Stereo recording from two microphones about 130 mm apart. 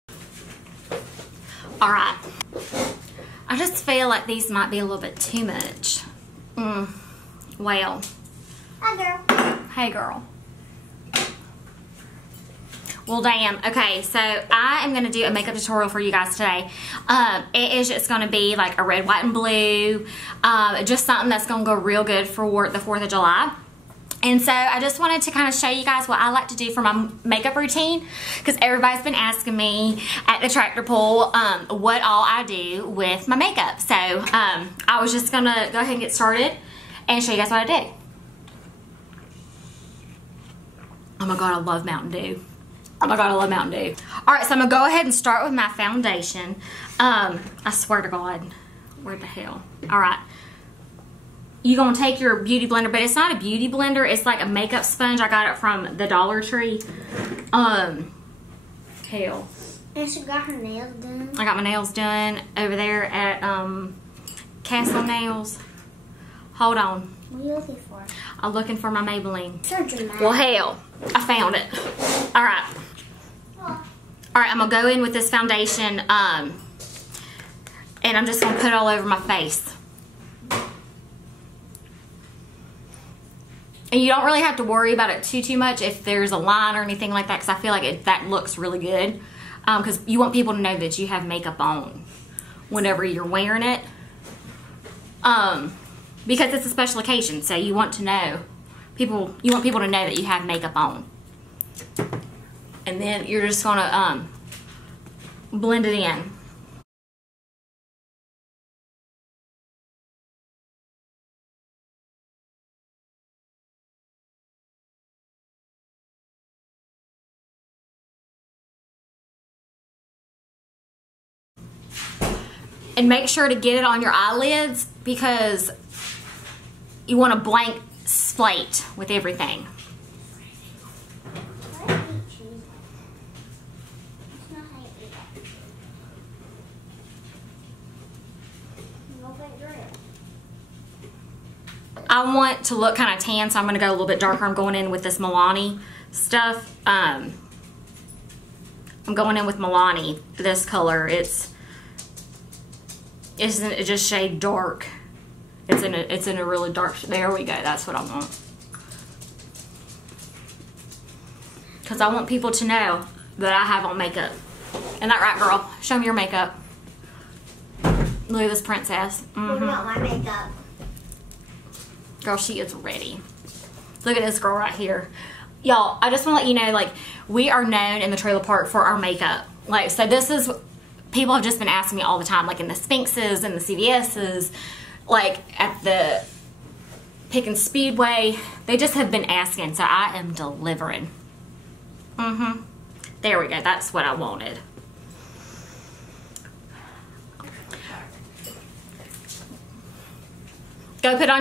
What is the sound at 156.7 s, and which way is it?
A woman's voice, 5° left (ahead or behind).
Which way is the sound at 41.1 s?
Centre (ahead or behind).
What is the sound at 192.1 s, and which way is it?
A woman's voice, centre (ahead or behind).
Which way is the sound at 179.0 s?
Centre (ahead or behind).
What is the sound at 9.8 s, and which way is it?
Speech, 10° left (ahead or behind).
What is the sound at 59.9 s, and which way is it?
A woman's voice, 15° right (ahead or behind).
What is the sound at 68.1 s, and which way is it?
A woman's voice, 5° left (ahead or behind).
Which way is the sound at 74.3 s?
Centre (ahead or behind).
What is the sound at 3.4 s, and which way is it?
A woman's voice, centre (ahead or behind).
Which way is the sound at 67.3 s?
20° right (ahead or behind).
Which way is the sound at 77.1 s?
Centre (ahead or behind).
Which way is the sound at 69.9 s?
10° right (ahead or behind).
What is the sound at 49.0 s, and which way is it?
A woman's voice, 10° left (ahead or behind).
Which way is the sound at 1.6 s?
Centre (ahead or behind).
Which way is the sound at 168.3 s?
5° left (ahead or behind).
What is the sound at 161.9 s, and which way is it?
A woman's voice, centre (ahead or behind).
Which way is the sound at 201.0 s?
Centre (ahead or behind).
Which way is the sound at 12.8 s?
5° left (ahead or behind).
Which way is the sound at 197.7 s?
Centre (ahead or behind).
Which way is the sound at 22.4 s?
Centre (ahead or behind).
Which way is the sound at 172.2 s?
5° left (ahead or behind).